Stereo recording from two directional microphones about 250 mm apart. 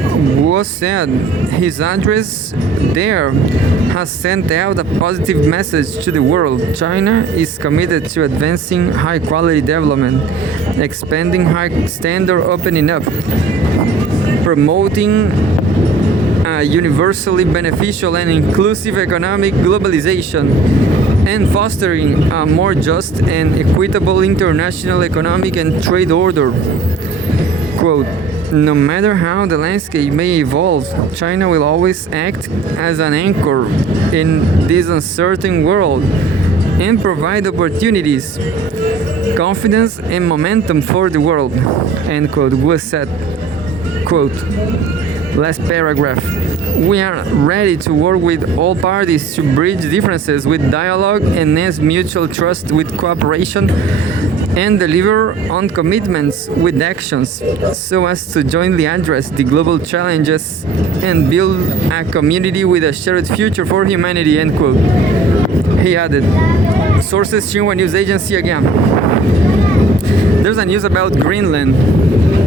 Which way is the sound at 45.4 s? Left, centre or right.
Right.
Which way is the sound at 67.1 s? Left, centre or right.
Right.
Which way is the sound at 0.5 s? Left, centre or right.
Right.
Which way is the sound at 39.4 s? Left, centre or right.
Right.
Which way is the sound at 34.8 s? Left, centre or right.
Right.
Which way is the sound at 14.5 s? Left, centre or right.
Right.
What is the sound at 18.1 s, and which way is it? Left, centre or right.
Speech, right.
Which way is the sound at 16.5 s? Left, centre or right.
Right.